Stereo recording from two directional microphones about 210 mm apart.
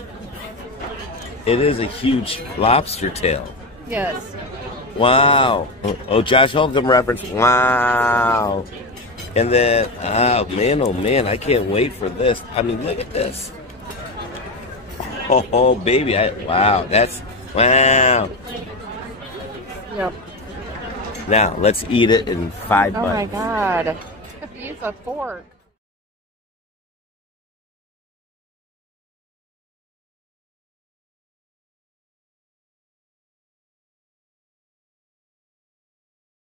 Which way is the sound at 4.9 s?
25° left (ahead or behind).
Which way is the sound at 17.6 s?
30° left (ahead or behind).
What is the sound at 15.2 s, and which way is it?
Speech, 30° left (ahead or behind).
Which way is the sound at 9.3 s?
30° left (ahead or behind).